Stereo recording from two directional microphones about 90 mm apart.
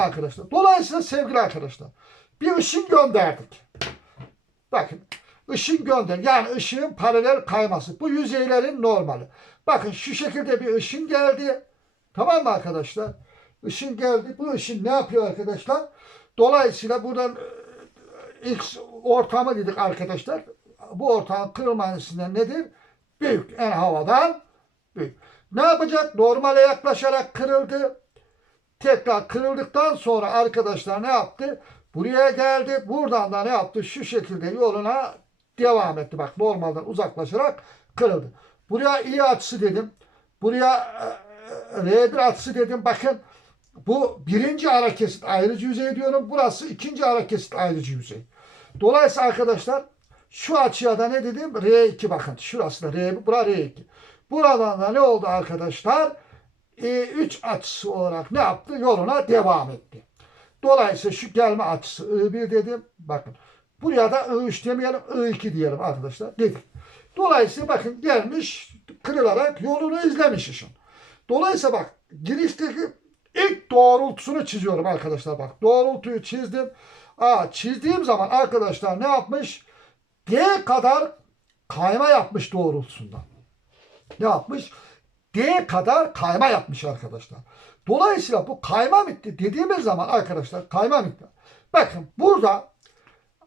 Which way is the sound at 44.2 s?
45° left (ahead or behind).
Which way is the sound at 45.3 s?
Centre (ahead or behind).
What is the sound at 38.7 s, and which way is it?
Speech, 30° left (ahead or behind).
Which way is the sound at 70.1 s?
5° right (ahead or behind).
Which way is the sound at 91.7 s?
20° left (ahead or behind).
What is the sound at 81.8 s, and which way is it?
Speech, 25° left (ahead or behind).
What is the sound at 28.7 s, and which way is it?
A man's voice, 20° left (ahead or behind).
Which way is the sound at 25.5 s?
20° left (ahead or behind).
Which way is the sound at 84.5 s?
25° left (ahead or behind).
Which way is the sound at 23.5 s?
20° left (ahead or behind).